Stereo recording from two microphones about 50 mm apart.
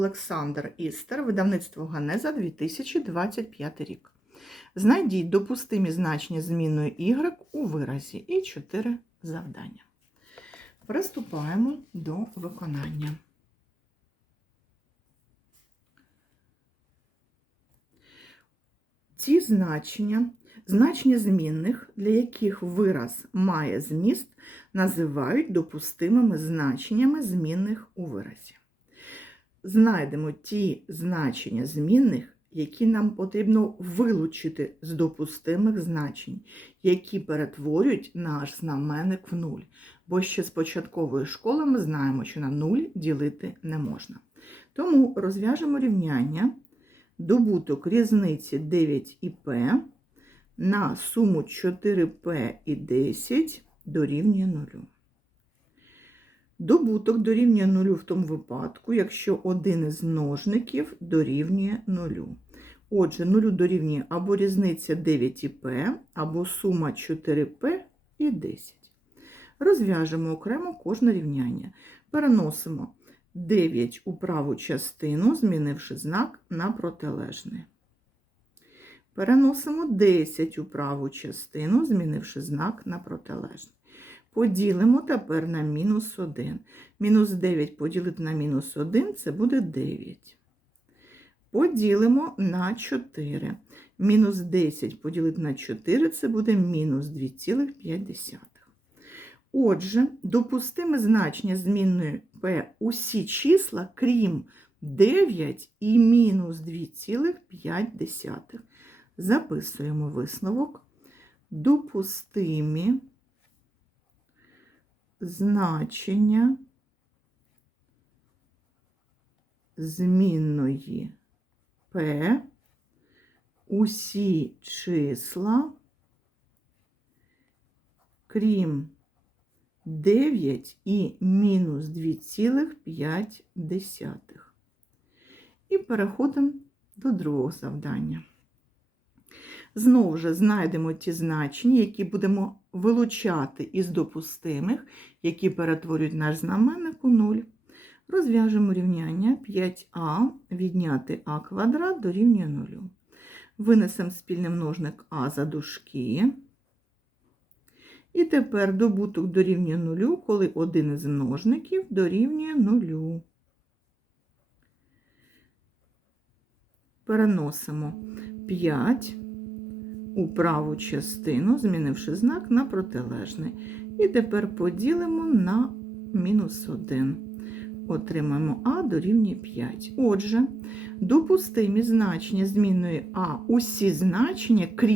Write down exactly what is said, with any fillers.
Олександр Істер, видавництво Ганеза, дві тисячі двадцять п'ятий рік. Знайдіть допустимі значення змінною y у виразі. І чотири завдання. Приступаємо до виконання. Ці значення, значення змінних, для яких вираз має зміст, називають допустимими значеннями змінних у виразі. Знайдемо ті значення змінних, які нам потрібно вилучити з допустимих значень, які перетворюють наш знаменник в нуль. Бо ще з початкової школи ми знаємо, що на нуль ділити не можна. Тому розв'яжемо рівняння добуток різниці дев'ять і p на суму чотири пі і десять дорівнює нулю. Добуток дорівнює нулю в тому випадку, якщо один із множників дорівнює нулю. Отже, нулю дорівнює або різниця дев'ять і p, або сума чотири пі і десять. Розв'яжемо окремо кожне рівняння. Переносимо дев'ять у праву частину, змінивши знак на протилежний. Переносимо десять у праву частину, змінивши знак на протилежний. Поділимо тепер на мінус один. Мінус дев'ять поділити на мінус один – це буде дев'ять. Поділимо на чотири. Мінус десять поділити на чотири – це буде мінус два цілих п'ять десятих. Отже, допустиме значення змінної p усі числа, крім дев'ять і мінус два цілих п'ять десятих. Записуємо висновок. Допустимі значення змінної p усі числа, крім дев'ять і мінус два цілих п'ять десятих. І переходимо до другого завдання. Знову ж знайдемо ті значення, які будемо вилучати із допустимих, які перетворюють наш знаменник у нуль. Розв'яжемо рівняння п'ять а відняти а квадрат дорівнює нулю. Винесемо спільний множник а за дужки. І тепер добуток дорівнює нулю, коли один із множників дорівнює нулю. Переносимо п'ять у праву частину, змінивши знак на протилежний. І тепер поділимо на мінус один. Отримаємо а дорівнює п'ять. Отже, допустимі значення змінної а усі значення, крім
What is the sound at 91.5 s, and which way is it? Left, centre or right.
Speech, right.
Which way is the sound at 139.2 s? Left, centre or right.
Right.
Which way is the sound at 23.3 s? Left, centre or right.
Right.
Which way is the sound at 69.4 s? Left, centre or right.
Right.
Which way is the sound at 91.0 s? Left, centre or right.
Right.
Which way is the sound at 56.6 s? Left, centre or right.
Right.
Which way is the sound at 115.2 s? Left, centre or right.
Right.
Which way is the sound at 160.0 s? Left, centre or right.
Right.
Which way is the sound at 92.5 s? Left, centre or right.
Right.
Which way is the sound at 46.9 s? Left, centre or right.
Right.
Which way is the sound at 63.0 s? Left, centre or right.
Right.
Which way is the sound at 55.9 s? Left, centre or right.
Right.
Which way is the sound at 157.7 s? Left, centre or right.
Right.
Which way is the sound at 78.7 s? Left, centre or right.
Right.